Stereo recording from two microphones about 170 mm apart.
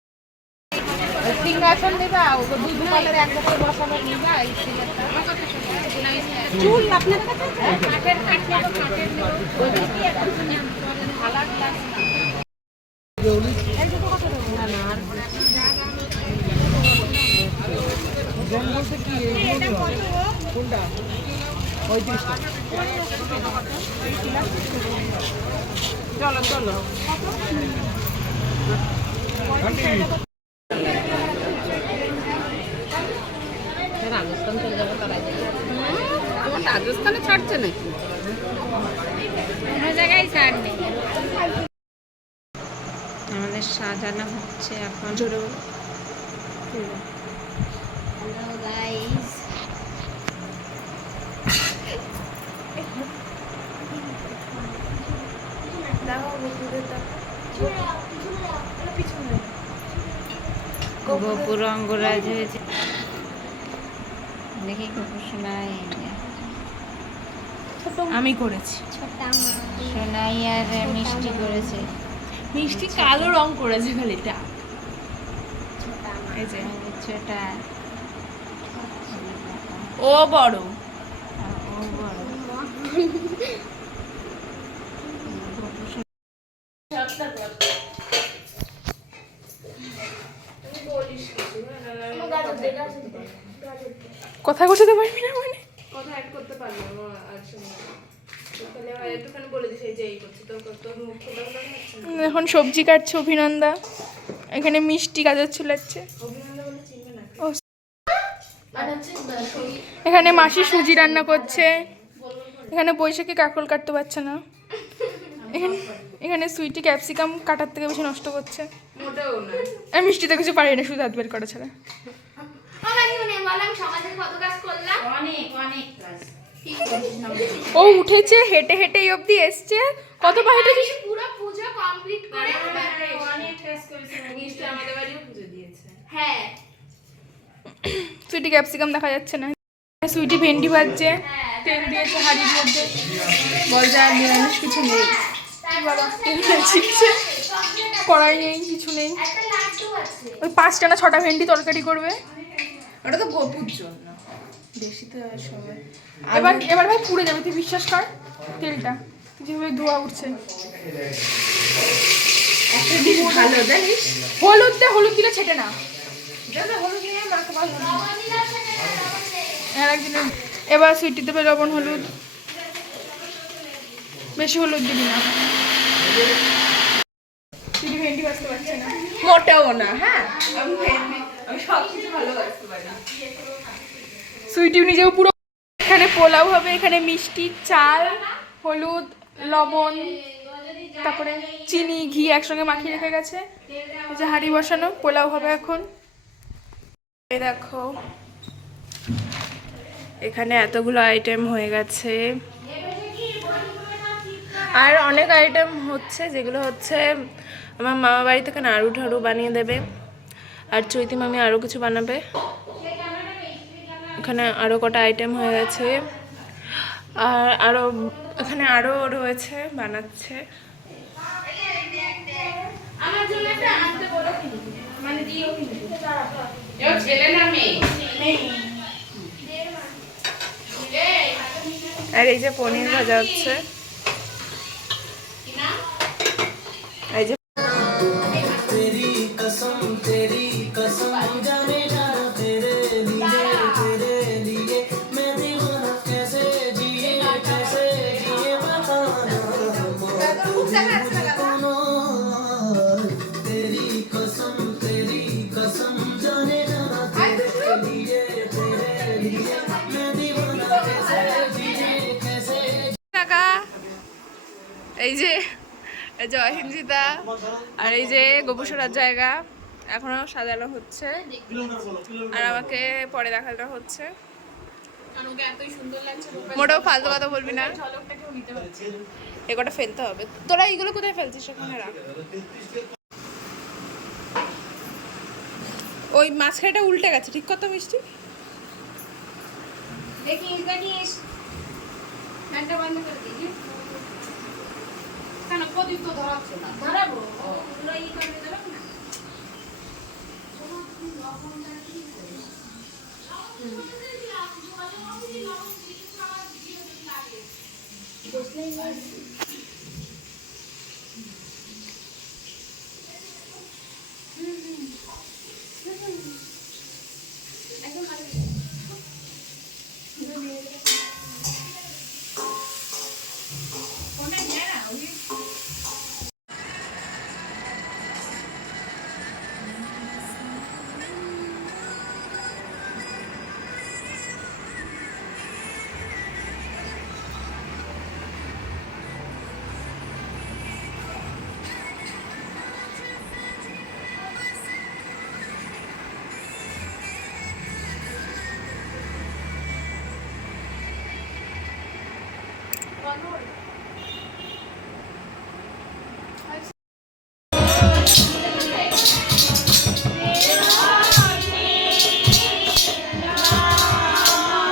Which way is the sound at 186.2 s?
Centre (ahead or behind).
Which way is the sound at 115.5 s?
Centre (ahead or behind).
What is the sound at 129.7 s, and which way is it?
A woman's voice, 15° right (ahead or behind).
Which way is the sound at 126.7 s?
20° right (ahead or behind).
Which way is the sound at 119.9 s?
Centre (ahead or behind).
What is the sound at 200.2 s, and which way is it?
A woman's voice, 5° right (ahead or behind).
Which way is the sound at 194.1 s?
10° left (ahead or behind).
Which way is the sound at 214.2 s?
Centre (ahead or behind).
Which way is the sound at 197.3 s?
Centre (ahead or behind).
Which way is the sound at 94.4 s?
5° right (ahead or behind).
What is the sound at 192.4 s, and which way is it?
A woman's voice, centre (ahead or behind).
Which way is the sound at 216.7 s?
15° right (ahead or behind).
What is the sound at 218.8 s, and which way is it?
A woman's voice, centre (ahead or behind).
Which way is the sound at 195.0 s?
15° left (ahead or behind).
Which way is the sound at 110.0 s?
10° right (ahead or behind).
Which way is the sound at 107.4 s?
5° right (ahead or behind).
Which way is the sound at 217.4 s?
35° right (ahead or behind).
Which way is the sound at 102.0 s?
Centre (ahead or behind).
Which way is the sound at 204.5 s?
20° right (ahead or behind).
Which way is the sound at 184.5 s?
10° right (ahead or behind).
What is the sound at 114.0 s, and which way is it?
A woman's voice, centre (ahead or behind).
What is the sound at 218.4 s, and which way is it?
A woman's voice, 20° right (ahead or behind).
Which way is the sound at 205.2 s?
25° right (ahead or behind).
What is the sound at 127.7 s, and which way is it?
A woman's voice, 35° right (ahead or behind).